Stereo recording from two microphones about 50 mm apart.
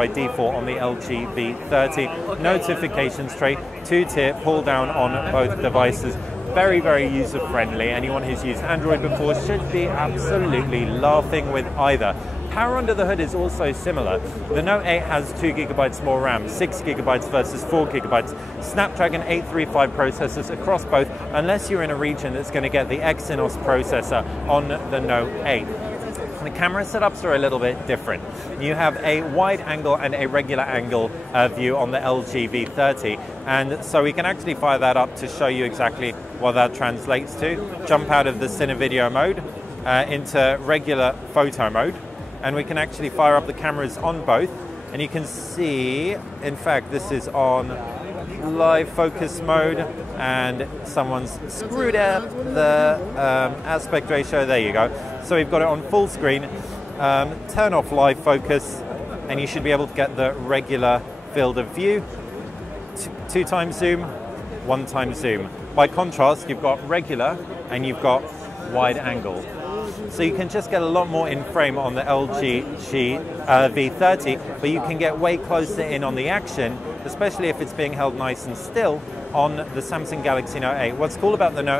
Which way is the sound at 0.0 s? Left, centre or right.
Centre.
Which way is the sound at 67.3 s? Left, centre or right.
Centre.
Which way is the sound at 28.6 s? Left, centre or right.
Centre.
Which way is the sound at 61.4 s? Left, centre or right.
Centre.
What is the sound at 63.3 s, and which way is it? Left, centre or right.
Speech, centre.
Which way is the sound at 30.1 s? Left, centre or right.
Centre.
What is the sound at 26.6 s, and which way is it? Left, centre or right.
A man's voice, centre.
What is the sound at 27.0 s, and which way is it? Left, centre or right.
Speech, centre.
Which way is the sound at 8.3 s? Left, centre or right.
Centre.